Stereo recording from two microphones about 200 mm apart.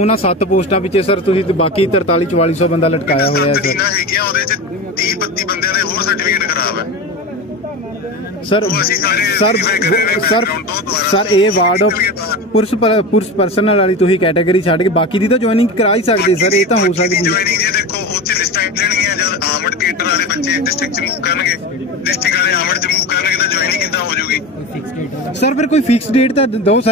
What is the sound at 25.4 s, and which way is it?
Speech, 35° left (ahead or behind).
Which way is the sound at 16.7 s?
50° left (ahead or behind).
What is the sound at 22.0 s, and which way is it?
Speech, 55° left (ahead or behind).